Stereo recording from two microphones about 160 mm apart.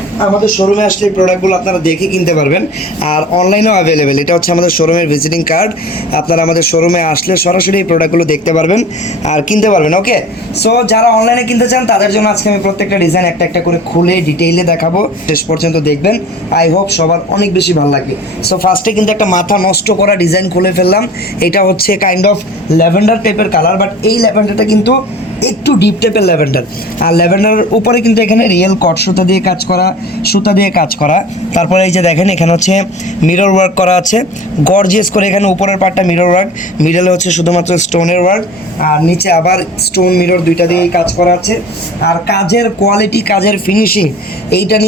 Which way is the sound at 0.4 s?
55° left (ahead or behind).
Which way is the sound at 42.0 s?
90° left.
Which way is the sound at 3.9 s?
60° left (ahead or behind).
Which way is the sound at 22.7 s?
70° left (ahead or behind).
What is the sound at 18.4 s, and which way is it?
Speech, 65° left (ahead or behind).